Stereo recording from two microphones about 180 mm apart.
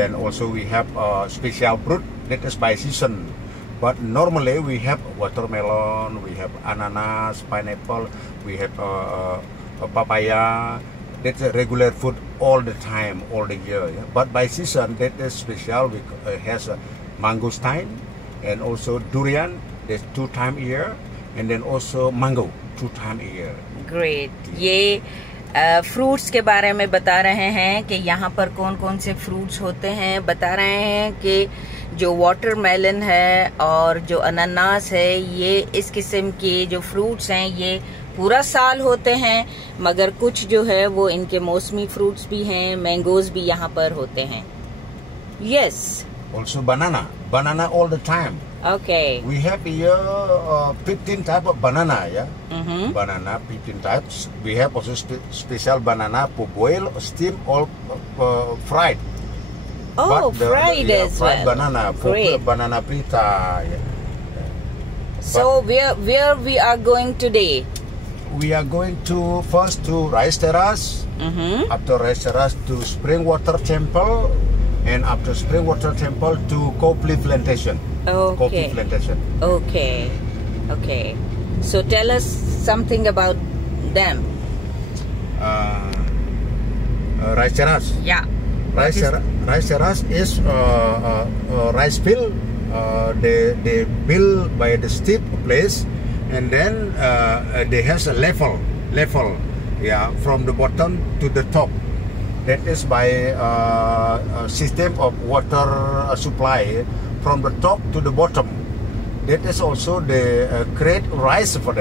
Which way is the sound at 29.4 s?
15° left (ahead or behind).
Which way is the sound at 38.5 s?
15° right (ahead or behind).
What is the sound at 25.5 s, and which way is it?
Speech, 10° left (ahead or behind).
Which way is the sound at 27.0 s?
Centre (ahead or behind).